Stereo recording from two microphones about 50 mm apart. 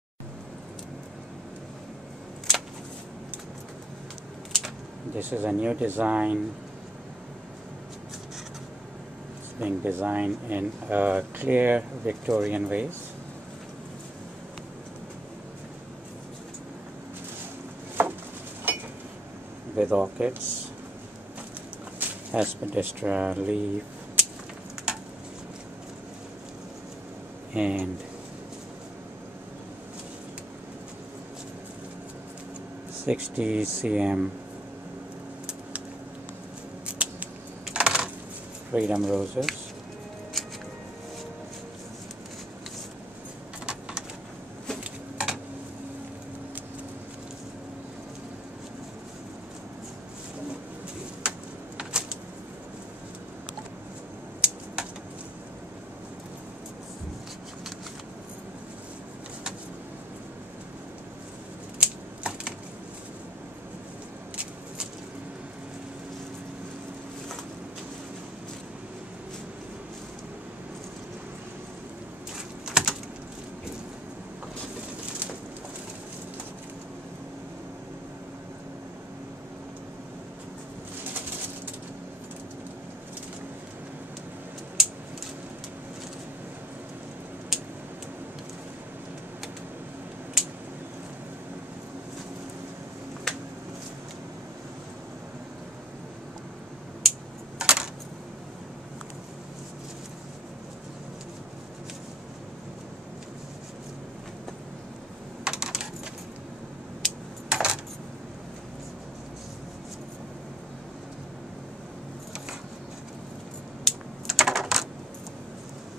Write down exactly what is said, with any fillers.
This is a new design. It's being designed in a clear Victorian vase. With orchids, Aspidistra leaf, and sixty centimeters freedom roses.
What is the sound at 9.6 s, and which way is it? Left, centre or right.
Speech, right.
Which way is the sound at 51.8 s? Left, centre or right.
Centre.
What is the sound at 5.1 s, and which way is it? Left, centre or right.
Speech, right.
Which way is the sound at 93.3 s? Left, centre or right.
Centre.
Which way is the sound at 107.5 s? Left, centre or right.
Right.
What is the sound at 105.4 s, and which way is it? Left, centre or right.
Typing, centre.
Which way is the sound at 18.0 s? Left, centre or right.
Right.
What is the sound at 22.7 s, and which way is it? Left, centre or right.
Speech, right.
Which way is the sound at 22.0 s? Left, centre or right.
Right.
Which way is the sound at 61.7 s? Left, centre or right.
Right.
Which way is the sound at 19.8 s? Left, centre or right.
Right.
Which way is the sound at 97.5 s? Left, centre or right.
Centre.